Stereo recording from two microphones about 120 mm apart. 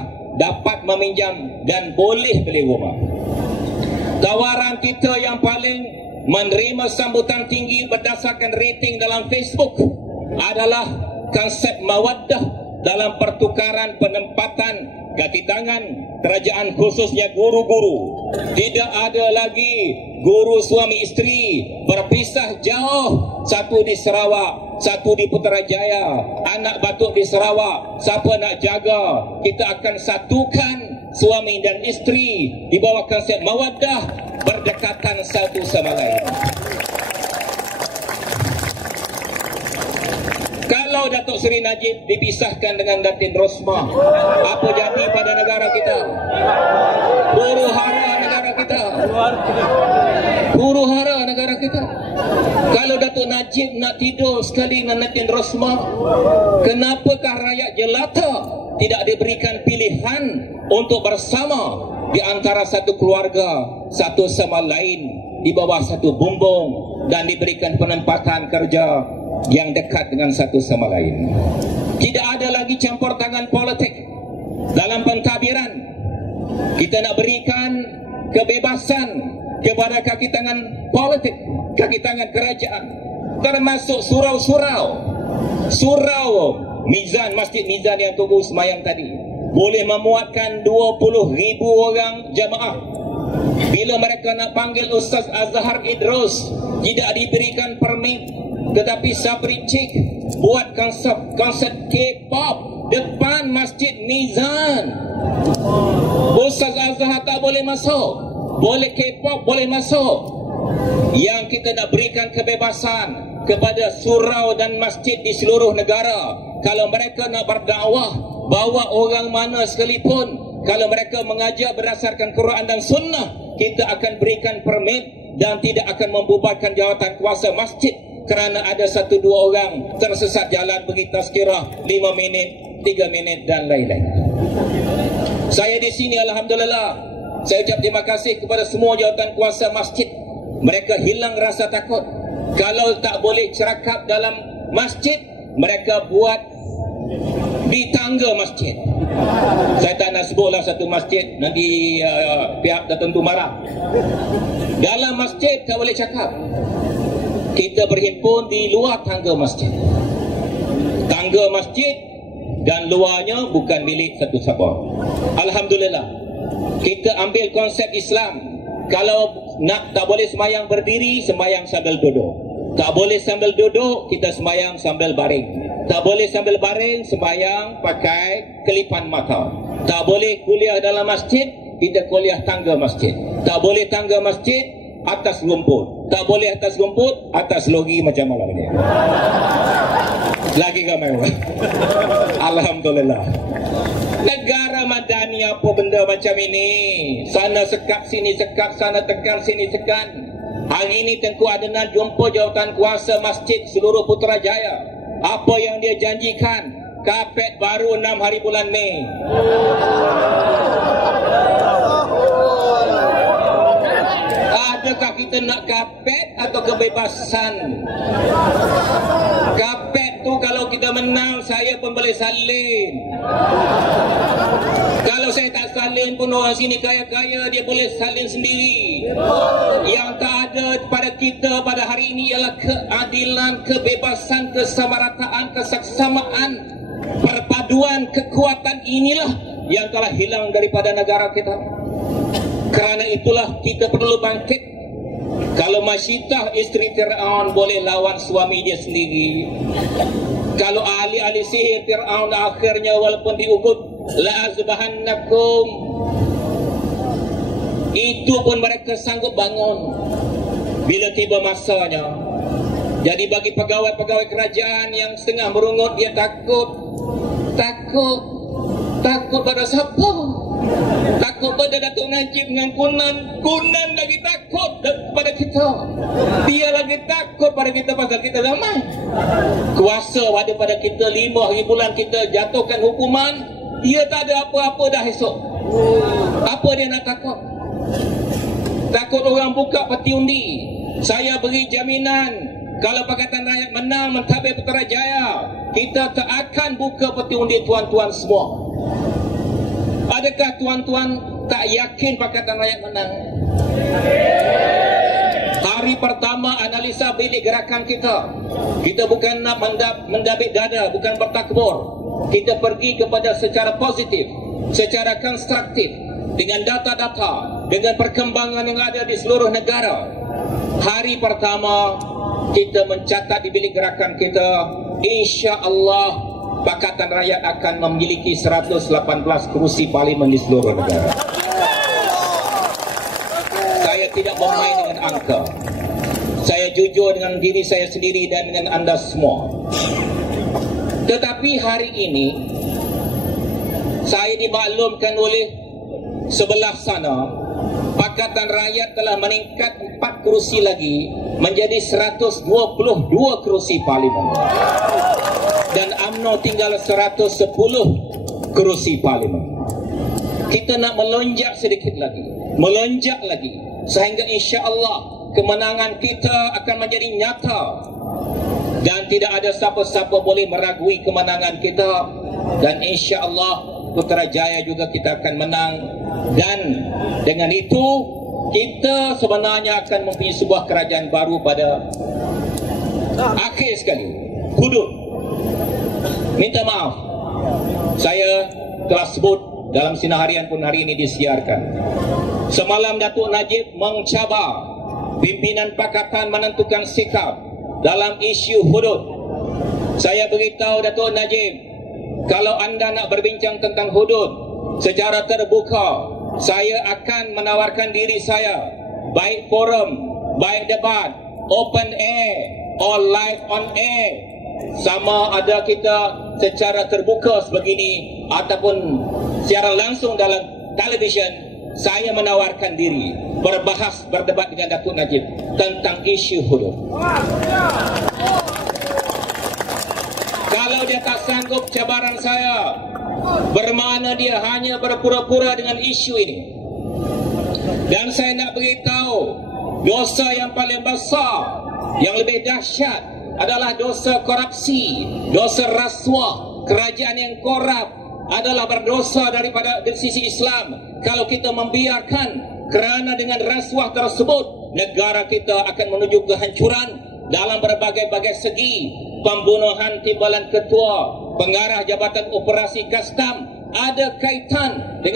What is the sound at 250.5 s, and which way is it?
A man's voice, 30° right (ahead or behind).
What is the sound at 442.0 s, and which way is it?
A man's voice, 30° right (ahead or behind).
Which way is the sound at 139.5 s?
30° right (ahead or behind).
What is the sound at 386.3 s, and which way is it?
A man's voice, 25° right (ahead or behind).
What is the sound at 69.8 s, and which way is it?
A man's voice, 25° right (ahead or behind).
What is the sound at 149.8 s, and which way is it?
A man's voice, 25° right (ahead or behind).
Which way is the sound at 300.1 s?
25° right (ahead or behind).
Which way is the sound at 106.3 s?
30° right (ahead or behind).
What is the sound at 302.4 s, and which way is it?
A man's voice, 30° right (ahead or behind).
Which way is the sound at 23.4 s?
30° right (ahead or behind).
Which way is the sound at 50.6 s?
25° right (ahead or behind).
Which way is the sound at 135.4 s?
30° right (ahead or behind).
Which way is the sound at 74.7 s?
25° right (ahead or behind).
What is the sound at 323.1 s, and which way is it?
A man's voice, 30° right (ahead or behind).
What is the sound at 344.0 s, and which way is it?
A man's voice, 25° right (ahead or behind).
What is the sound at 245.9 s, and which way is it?
A man's voice, 30° right (ahead or behind).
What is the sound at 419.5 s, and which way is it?
A man's voice, 30° right (ahead or behind).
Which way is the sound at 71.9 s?
25° right (ahead or behind).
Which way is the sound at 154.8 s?
30° right (ahead or behind).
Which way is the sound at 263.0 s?
30° right (ahead or behind).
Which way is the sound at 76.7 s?
25° right (ahead or behind).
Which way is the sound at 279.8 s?
30° right (ahead or behind).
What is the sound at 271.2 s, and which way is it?
Speech, 30° right (ahead or behind).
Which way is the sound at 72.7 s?
25° right (ahead or behind).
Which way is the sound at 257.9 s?
25° right (ahead or behind).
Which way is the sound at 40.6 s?
20° right (ahead or behind).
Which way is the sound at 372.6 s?
25° right (ahead or behind).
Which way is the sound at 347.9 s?
30° right (ahead or behind).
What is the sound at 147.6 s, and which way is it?
A man's voice, 25° right (ahead or behind).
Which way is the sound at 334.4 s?
40° left (ahead or behind).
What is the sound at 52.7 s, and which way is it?
A man's voice, 25° right (ahead or behind).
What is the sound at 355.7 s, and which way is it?
A man's voice, 30° right (ahead or behind).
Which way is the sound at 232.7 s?
30° right (ahead or behind).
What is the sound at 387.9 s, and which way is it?
A man's voice, 25° right (ahead or behind).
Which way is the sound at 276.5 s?
30° right (ahead or behind).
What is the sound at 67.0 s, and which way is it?
A man's voice, 30° right (ahead or behind).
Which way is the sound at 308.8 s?
30° right (ahead or behind).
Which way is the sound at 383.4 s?
25° right (ahead or behind).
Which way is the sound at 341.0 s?
25° right (ahead or behind).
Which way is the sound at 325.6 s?
25° right (ahead or behind).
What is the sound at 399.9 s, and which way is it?
A woman's voice, 25° right (ahead or behind).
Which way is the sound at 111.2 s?
30° right (ahead or behind).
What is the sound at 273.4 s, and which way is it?
Music, 25° right (ahead or behind).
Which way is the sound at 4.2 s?
25° right (ahead or behind).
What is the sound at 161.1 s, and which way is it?
Music, 25° right (ahead or behind).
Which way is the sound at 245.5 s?
30° right (ahead or behind).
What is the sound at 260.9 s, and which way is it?
Speech, 25° right (ahead or behind).